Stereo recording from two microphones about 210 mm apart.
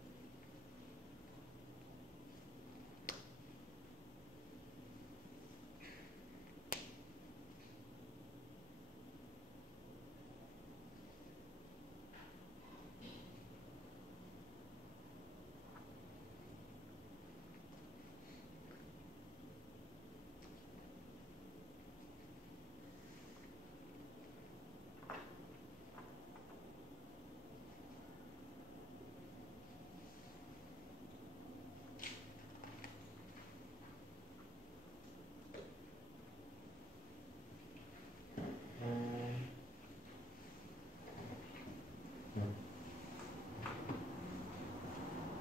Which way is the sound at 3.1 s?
40° left (ahead or behind).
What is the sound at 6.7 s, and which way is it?
Finger snapping, 40° left (ahead or behind).